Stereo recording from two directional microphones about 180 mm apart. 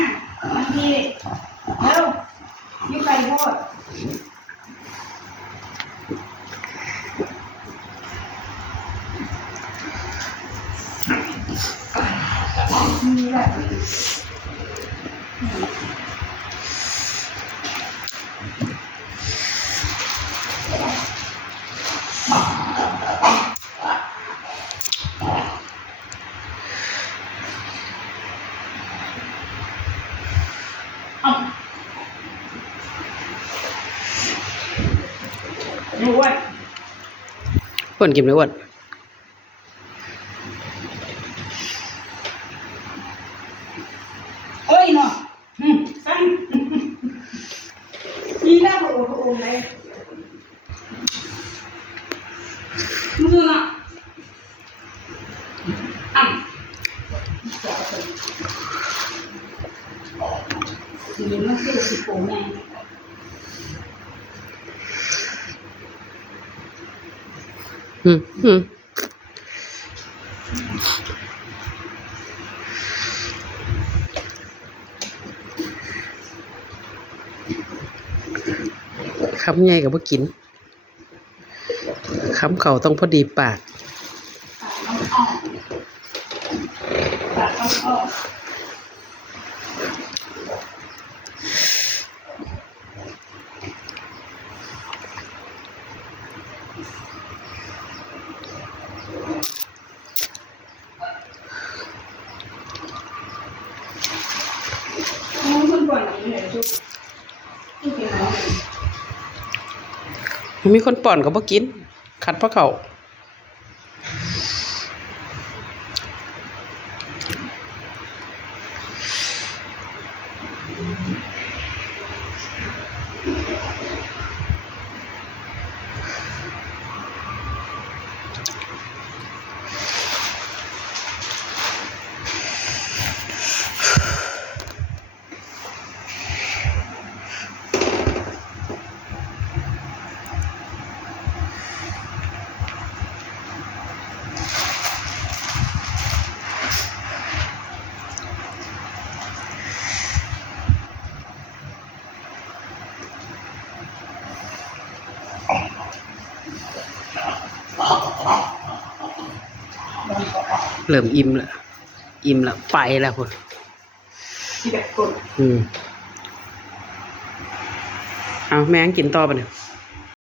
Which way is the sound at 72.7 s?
20° right (ahead or behind).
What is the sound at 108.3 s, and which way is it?
Speech, 5° left (ahead or behind).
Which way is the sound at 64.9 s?
15° right (ahead or behind).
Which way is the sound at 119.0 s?
Centre (ahead or behind).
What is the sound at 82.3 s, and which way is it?
Speech, 20° right (ahead or behind).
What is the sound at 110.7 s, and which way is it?
Speech, centre (ahead or behind).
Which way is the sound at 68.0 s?
30° right (ahead or behind).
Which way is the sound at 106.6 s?
Centre (ahead or behind).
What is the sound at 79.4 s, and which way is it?
Speech, 15° right (ahead or behind).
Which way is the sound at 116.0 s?
Centre (ahead or behind).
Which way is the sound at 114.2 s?
Centre (ahead or behind).